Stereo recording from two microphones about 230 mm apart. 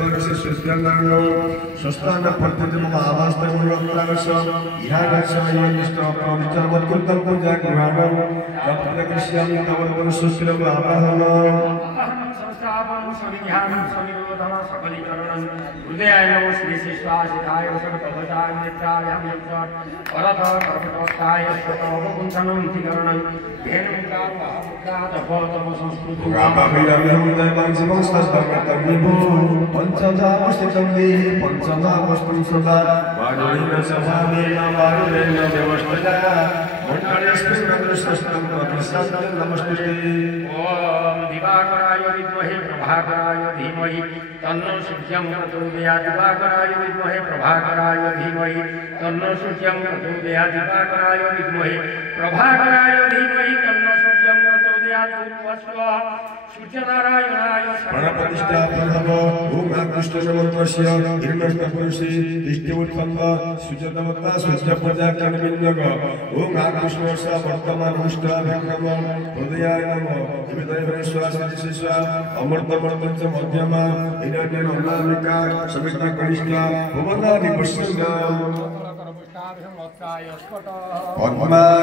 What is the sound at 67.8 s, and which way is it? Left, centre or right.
A man's voice, right.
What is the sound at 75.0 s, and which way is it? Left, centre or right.
A man's voice, left.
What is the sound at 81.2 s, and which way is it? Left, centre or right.
Mantra, centre.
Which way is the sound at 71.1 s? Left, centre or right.
Right.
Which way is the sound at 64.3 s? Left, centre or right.
Right.